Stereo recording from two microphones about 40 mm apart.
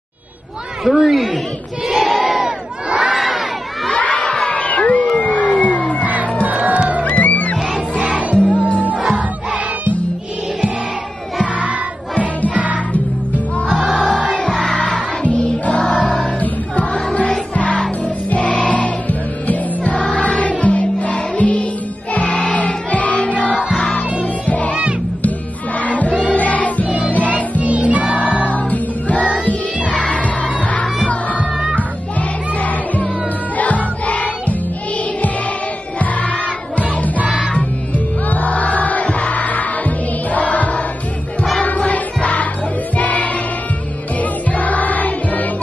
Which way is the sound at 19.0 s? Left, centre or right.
Left.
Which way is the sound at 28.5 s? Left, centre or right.
Left.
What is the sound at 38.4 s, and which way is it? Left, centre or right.
Music, left.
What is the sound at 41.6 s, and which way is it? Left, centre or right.
Music, left.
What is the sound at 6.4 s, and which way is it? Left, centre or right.
Music, right.